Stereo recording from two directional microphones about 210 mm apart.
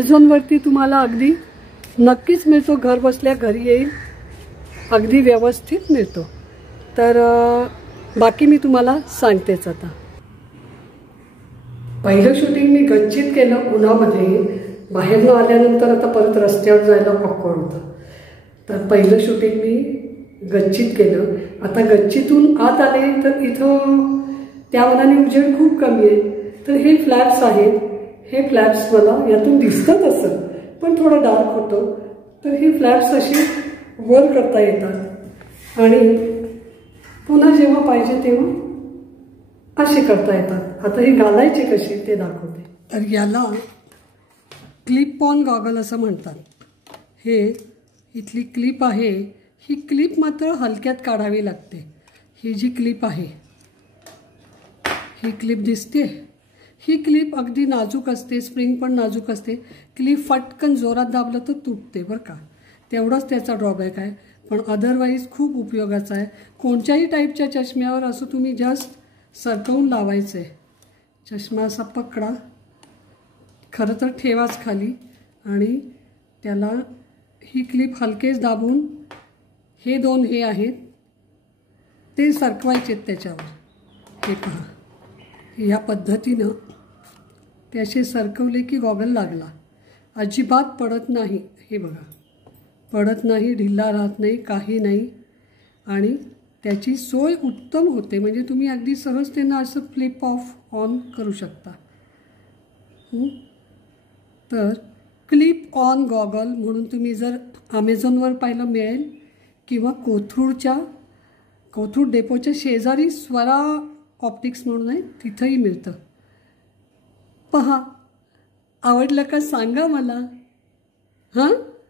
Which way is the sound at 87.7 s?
55° left (ahead or behind).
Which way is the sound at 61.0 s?
55° left (ahead or behind).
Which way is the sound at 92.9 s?
55° left (ahead or behind).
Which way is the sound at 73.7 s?
55° left (ahead or behind).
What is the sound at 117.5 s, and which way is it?
A woman's voice, 55° left (ahead or behind).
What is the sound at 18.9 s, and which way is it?
A woman's voice, 5° right (ahead or behind).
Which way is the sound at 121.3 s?
55° left (ahead or behind).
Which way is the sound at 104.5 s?
55° left (ahead or behind).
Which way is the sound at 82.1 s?
50° left (ahead or behind).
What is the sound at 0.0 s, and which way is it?
A woman's voice, 5° right (ahead or behind).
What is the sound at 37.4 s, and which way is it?
A woman's voice, 10° right (ahead or behind).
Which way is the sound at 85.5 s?
55° left (ahead or behind).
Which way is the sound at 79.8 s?
55° left (ahead or behind).